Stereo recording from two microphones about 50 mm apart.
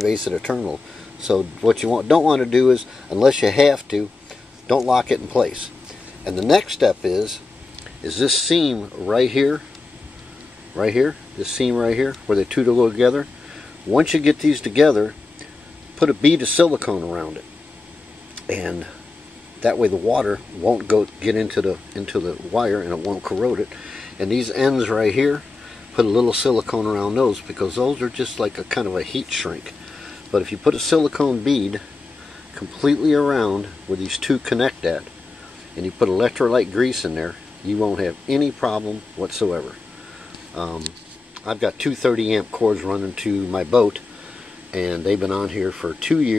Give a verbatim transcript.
base of the terminal. So what you want, don't want to do is, unless you have to, don't lock it in place. And the next step is, is this seam right here, right here, this seam right here, where the two to go together. Once you get these together, put a bead of silicone around it, and that way the water won't go get into the into the wire and it won't corrode it. And these ends right here, put a little silicone around those, because those are just like a kind of a heat shrink. But if you put a silicone bead completely around where these two connect at, and you put electrolyte grease in there, you won't have any problem whatsoever. Um, I've got two thirty amp cords running to my boat, and they've been on here for two years.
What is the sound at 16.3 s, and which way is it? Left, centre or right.
Speech, right.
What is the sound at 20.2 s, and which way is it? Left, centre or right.
Speech, centre.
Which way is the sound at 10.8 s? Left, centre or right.
Centre.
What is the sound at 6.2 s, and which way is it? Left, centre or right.
Speech, centre.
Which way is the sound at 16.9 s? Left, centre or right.
Centre.